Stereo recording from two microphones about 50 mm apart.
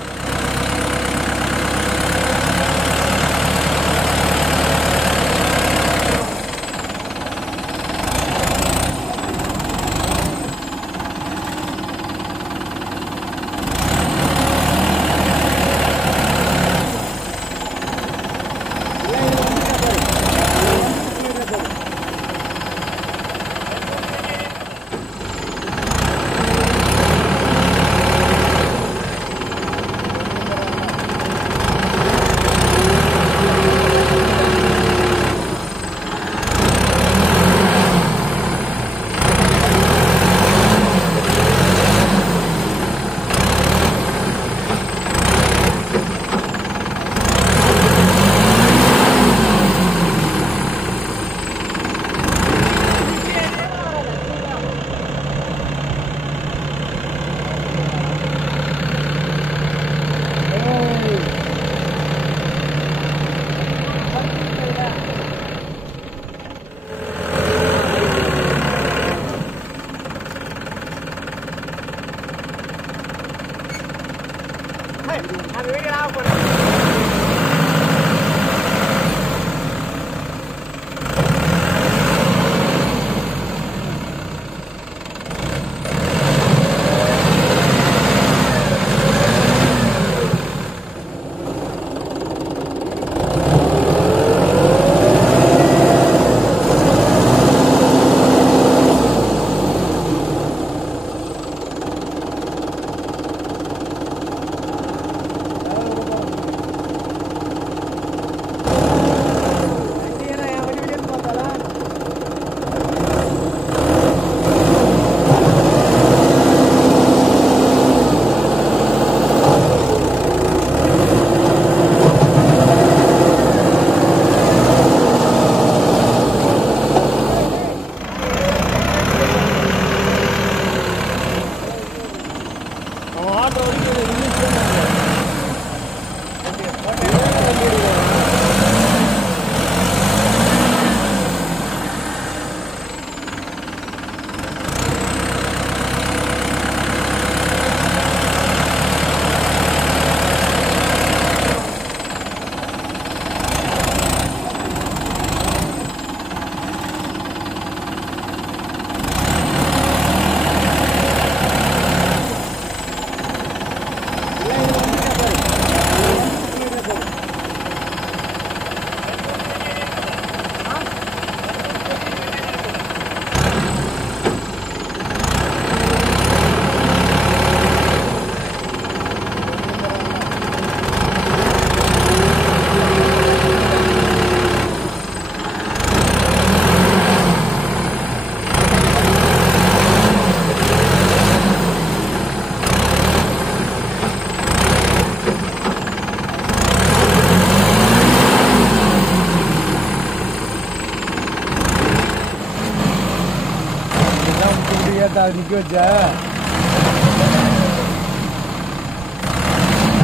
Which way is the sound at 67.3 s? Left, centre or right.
Right.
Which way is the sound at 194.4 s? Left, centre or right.
Centre.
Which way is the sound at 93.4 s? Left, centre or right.
Right.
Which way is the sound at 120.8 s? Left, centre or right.
Right.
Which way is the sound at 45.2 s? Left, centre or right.
Centre.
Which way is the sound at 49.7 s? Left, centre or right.
Right.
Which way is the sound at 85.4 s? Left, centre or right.
Centre.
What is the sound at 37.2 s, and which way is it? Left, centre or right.
Vehicle, right.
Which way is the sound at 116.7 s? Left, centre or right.
Centre.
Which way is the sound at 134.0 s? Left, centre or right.
Centre.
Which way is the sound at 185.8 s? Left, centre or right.
Centre.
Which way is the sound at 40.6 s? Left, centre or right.
Centre.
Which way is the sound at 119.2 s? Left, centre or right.
Centre.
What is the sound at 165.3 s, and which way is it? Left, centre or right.
Vehicle, centre.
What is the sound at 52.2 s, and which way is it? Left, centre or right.
Vehicle, right.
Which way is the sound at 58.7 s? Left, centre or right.
Right.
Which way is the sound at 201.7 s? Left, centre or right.
Right.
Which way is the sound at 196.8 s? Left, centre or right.
Centre.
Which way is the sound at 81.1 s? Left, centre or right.
Centre.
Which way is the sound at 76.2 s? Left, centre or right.
Right.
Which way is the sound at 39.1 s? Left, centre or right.
Right.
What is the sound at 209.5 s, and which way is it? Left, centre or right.
Vehicle, right.